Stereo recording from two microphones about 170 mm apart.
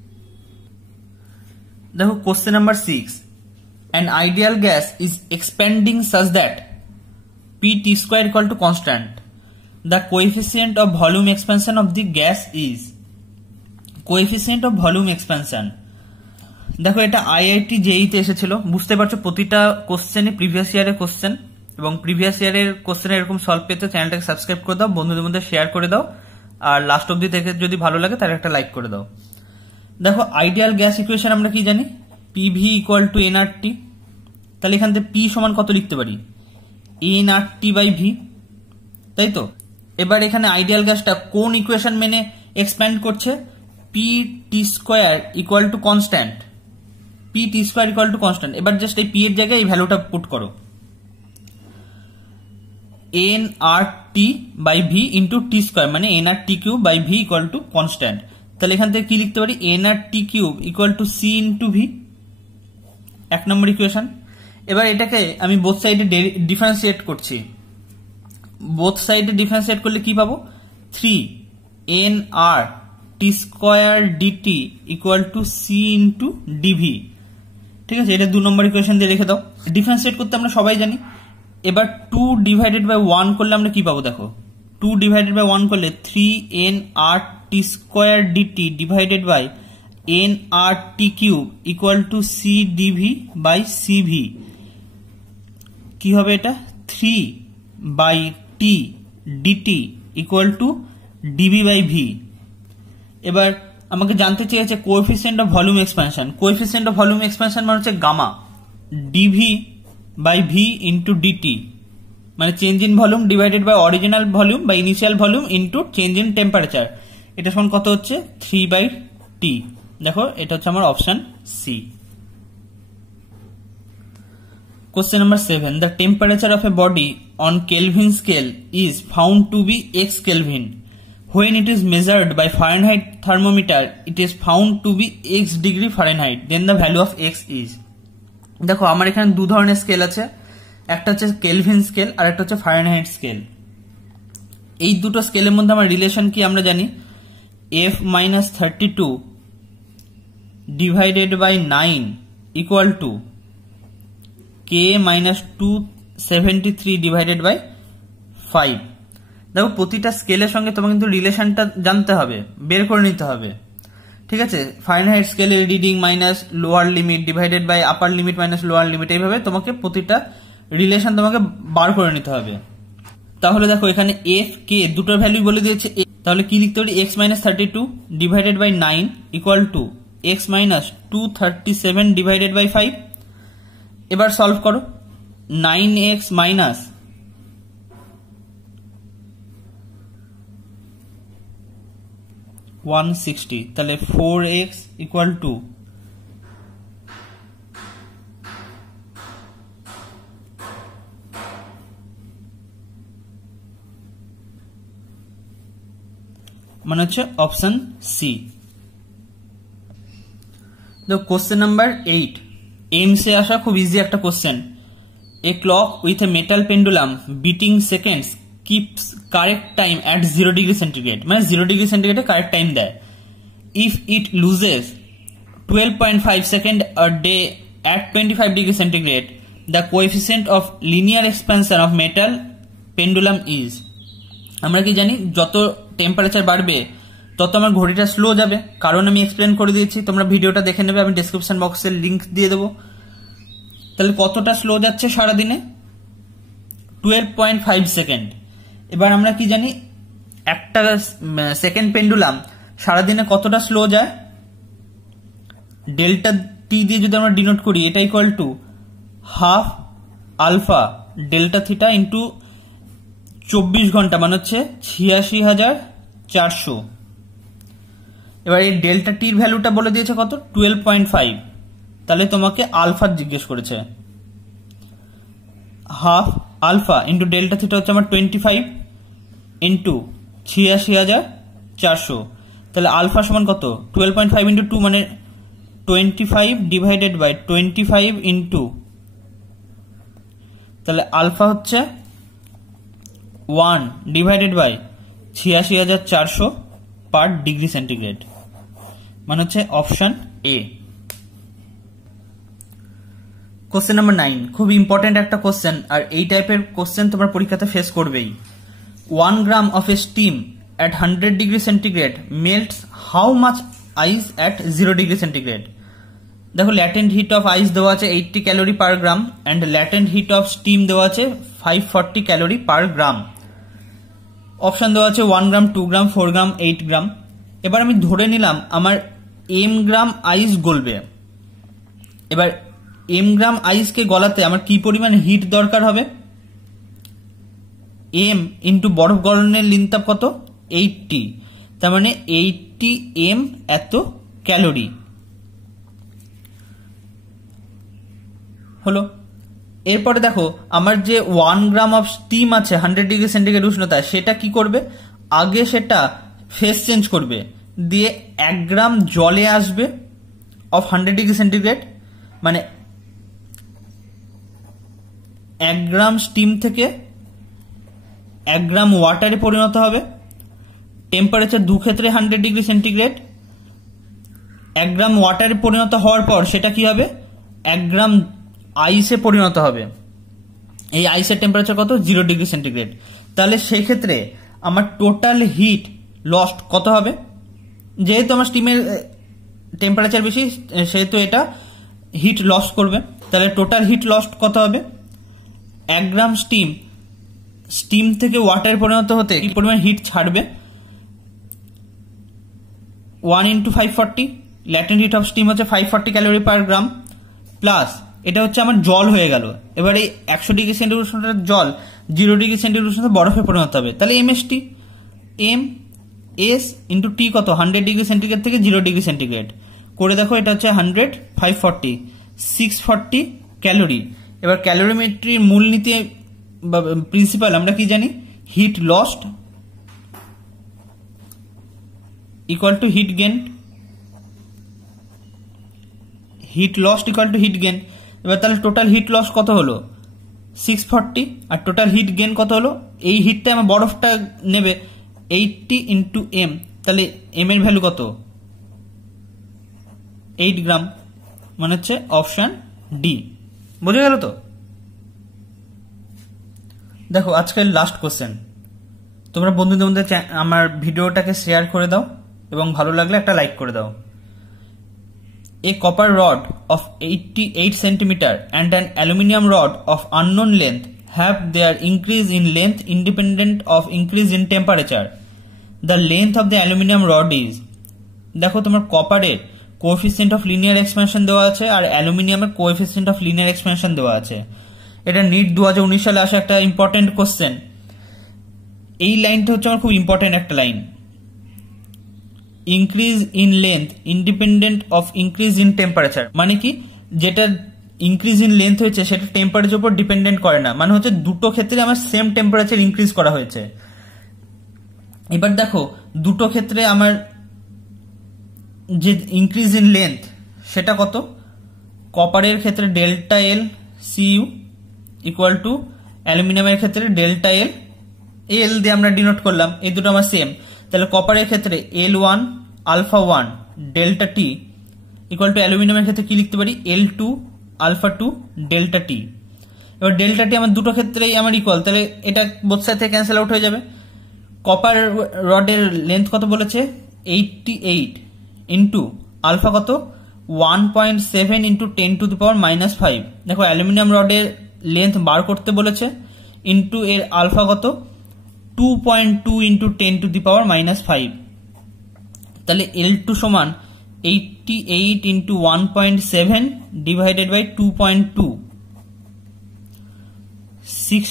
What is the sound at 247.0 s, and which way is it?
Speech, 40° left (ahead or behind).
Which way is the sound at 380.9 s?
30° left (ahead or behind).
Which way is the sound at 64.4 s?
20° left (ahead or behind).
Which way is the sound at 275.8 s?
35° left (ahead or behind).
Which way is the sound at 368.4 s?
35° left (ahead or behind).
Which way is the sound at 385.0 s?
35° left (ahead or behind).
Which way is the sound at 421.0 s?
40° left (ahead or behind).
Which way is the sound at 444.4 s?
35° left (ahead or behind).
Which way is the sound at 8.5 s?
20° left (ahead or behind).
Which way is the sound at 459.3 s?
25° left (ahead or behind).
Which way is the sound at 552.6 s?
35° left (ahead or behind).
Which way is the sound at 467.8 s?
30° left (ahead or behind).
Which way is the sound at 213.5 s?
20° left (ahead or behind).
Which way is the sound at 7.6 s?
35° left (ahead or behind).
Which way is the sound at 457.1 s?
20° left (ahead or behind).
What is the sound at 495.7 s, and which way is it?
Speech, 15° left (ahead or behind).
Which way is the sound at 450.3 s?
35° left (ahead or behind).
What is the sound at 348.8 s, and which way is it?
Speech, 35° left (ahead or behind).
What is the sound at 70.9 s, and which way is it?
Speech, 30° left (ahead or behind).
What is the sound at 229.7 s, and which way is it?
Speech, 50° left (ahead or behind).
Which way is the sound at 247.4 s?
25° left (ahead or behind).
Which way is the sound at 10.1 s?
35° left (ahead or behind).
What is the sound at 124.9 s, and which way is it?
Speech, 35° left (ahead or behind).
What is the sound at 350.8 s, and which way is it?
A man's voice, 30° left (ahead or behind).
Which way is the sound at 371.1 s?
35° left (ahead or behind).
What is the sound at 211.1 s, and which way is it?
Speech, 20° left (ahead or behind).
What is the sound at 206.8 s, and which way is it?
Speech, 40° left (ahead or behind).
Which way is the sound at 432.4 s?
35° left (ahead or behind).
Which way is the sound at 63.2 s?
40° left (ahead or behind).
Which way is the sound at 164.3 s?
20° left (ahead or behind).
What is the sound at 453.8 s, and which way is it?
A man's voice, 10° left (ahead or behind).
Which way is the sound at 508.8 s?
30° left (ahead or behind).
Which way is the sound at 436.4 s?
45° left (ahead or behind).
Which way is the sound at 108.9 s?
40° left (ahead or behind).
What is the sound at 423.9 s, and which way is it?
A woman's voice, 25° left (ahead or behind).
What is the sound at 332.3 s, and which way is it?
A man's voice, 30° left (ahead or behind).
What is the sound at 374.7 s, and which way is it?
A man's voice, 35° left (ahead or behind).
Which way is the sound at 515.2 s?
30° left (ahead or behind).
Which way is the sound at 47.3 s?
30° left (ahead or behind).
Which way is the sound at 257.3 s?
30° left (ahead or behind).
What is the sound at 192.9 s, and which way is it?
Speech, 40° left (ahead or behind).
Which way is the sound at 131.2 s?
40° left (ahead or behind).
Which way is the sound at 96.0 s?
40° left (ahead or behind).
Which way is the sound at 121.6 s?
15° left (ahead or behind).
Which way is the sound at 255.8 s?
30° left (ahead or behind).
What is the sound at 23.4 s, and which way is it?
Speech, 10° left (ahead or behind).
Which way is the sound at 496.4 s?
35° left (ahead or behind).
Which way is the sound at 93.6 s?
45° left (ahead or behind).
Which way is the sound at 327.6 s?
35° left (ahead or behind).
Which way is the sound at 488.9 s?
40° left (ahead or behind).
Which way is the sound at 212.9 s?
40° left (ahead or behind).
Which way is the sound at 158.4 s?
25° left (ahead or behind).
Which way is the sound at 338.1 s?
30° left (ahead or behind).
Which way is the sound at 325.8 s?
40° left (ahead or behind).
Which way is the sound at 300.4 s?
20° left (ahead or behind).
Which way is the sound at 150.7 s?
35° left (ahead or behind).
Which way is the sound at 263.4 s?
40° left (ahead or behind).